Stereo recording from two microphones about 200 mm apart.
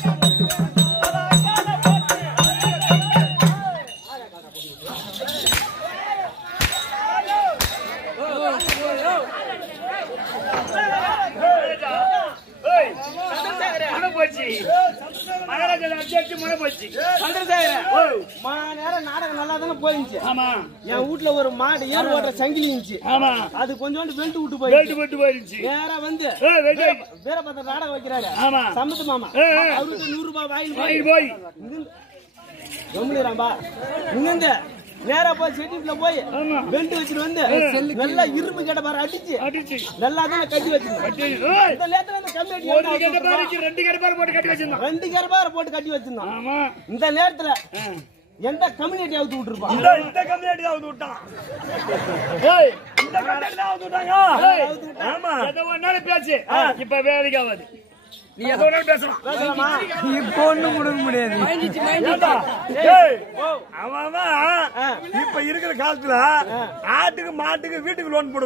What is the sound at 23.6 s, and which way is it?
Speech, 20° left (ahead or behind).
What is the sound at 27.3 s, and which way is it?
Speech, 20° left (ahead or behind).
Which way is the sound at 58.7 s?
60° left (ahead or behind).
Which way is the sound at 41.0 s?
35° left (ahead or behind).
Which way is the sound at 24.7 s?
35° left (ahead or behind).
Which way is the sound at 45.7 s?
20° left (ahead or behind).